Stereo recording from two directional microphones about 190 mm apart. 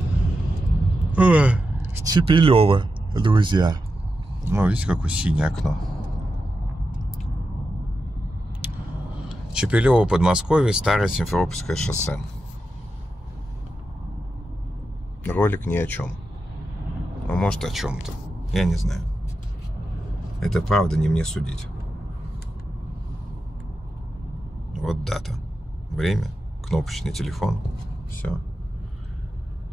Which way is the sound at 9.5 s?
5° right (ahead or behind).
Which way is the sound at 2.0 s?
25° right (ahead or behind).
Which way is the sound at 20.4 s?
Centre (ahead or behind).